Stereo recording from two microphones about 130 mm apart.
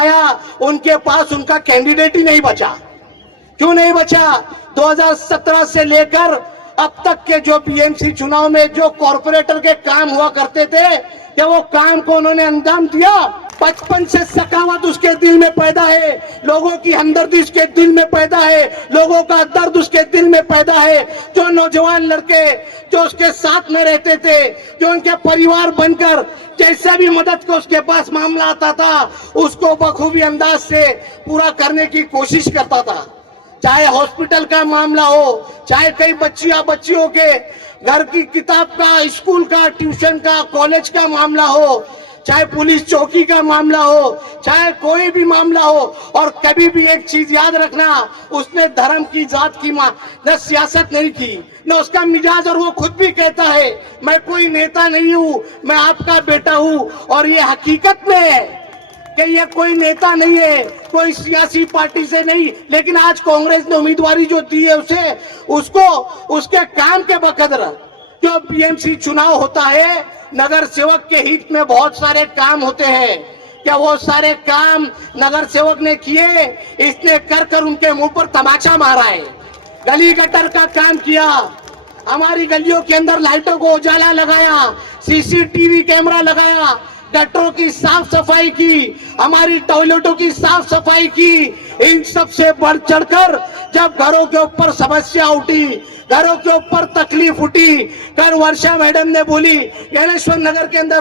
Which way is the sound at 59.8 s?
35° left (ahead or behind).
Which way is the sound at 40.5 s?
40° left (ahead or behind).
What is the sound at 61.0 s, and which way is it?
A man's voice, 40° left (ahead or behind).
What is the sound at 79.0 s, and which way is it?
A man's voice, 40° left (ahead or behind).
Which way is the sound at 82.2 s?
40° left (ahead or behind).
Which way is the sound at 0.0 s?
40° left (ahead or behind).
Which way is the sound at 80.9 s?
40° left (ahead or behind).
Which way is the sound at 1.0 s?
40° left (ahead or behind).